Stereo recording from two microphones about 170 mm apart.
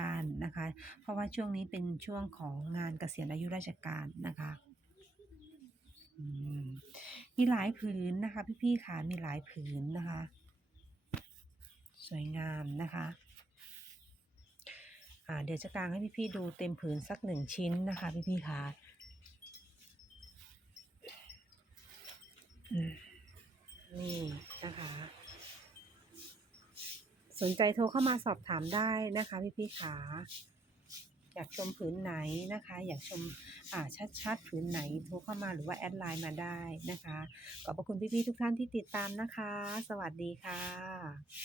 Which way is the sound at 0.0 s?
10° right (ahead or behind).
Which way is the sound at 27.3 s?
35° right (ahead or behind).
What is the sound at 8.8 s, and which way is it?
Speech, 15° right (ahead or behind).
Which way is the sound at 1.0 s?
Centre (ahead or behind).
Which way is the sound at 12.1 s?
10° right (ahead or behind).